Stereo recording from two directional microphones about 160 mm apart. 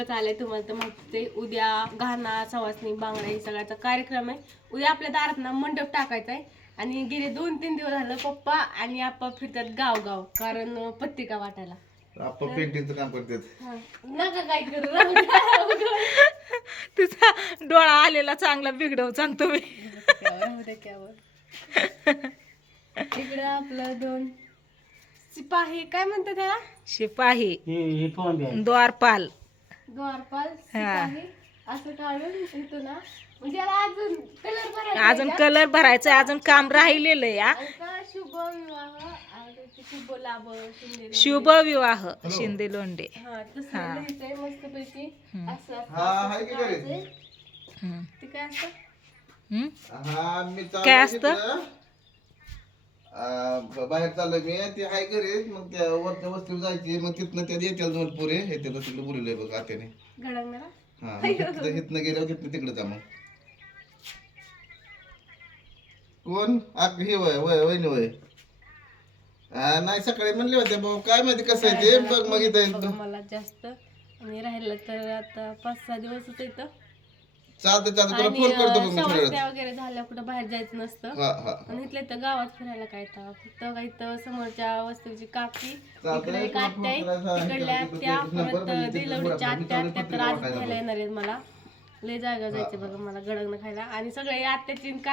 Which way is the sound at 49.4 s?
5° right (ahead or behind).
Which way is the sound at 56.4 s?
35° right (ahead or behind).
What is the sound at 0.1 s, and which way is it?
A woman's voice, 5° right (ahead or behind).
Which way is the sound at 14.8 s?
5° right (ahead or behind).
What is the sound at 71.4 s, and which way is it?
A man's voice, 65° right (ahead or behind).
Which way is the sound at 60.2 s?
20° left (ahead or behind).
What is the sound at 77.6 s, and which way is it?
A man's voice, 75° right (ahead or behind).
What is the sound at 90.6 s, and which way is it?
A woman's voice, 10° right (ahead or behind).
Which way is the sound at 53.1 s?
20° right (ahead or behind).